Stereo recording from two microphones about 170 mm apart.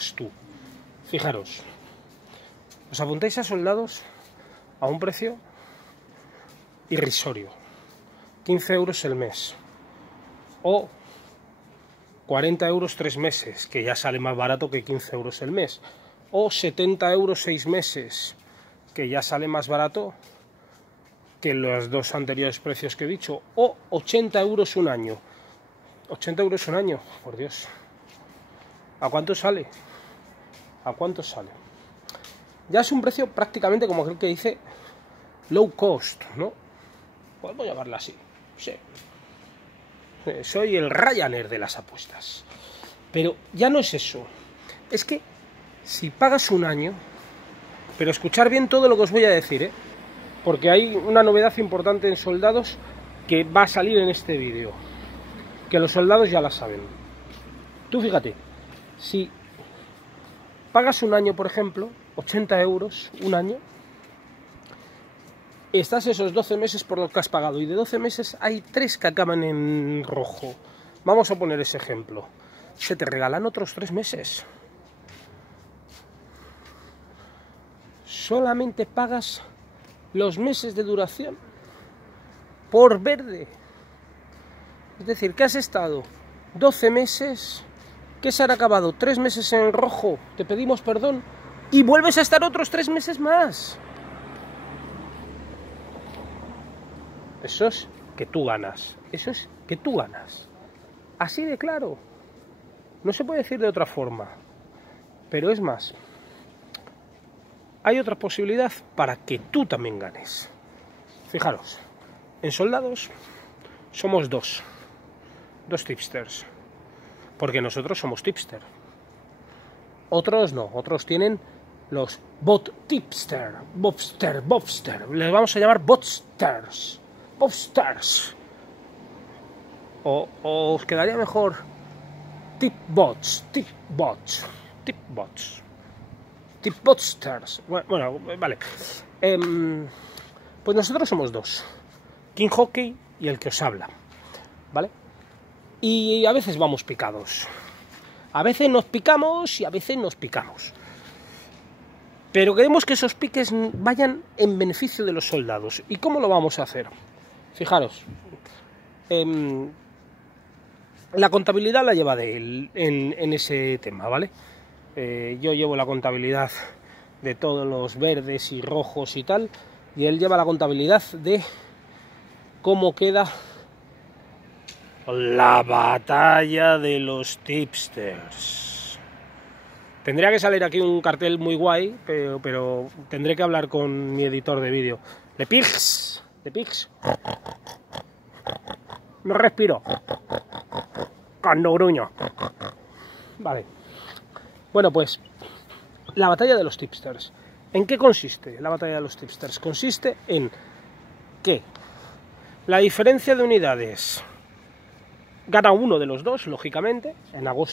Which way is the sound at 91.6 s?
15° left (ahead or behind).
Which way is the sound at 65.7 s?
20° left (ahead or behind).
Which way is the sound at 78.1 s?
25° left (ahead or behind).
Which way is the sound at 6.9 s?
20° left (ahead or behind).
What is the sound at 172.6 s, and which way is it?
Speech, 30° left (ahead or behind).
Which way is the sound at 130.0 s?
5° right (ahead or behind).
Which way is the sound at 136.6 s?
20° left (ahead or behind).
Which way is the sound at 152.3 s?
5° left (ahead or behind).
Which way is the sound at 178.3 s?
45° left (ahead or behind).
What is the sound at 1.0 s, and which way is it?
Speech, 25° left (ahead or behind).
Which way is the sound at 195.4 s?
30° left (ahead or behind).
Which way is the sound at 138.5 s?
10° left (ahead or behind).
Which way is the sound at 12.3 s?
25° left (ahead or behind).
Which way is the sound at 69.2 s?
15° left (ahead or behind).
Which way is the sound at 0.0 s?
20° left (ahead or behind).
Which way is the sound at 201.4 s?
15° left (ahead or behind).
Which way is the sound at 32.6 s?
25° left (ahead or behind).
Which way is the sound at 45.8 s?
20° left (ahead or behind).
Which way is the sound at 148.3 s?
30° left (ahead or behind).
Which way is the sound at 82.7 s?
15° left (ahead or behind).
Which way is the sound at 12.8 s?
10° left (ahead or behind).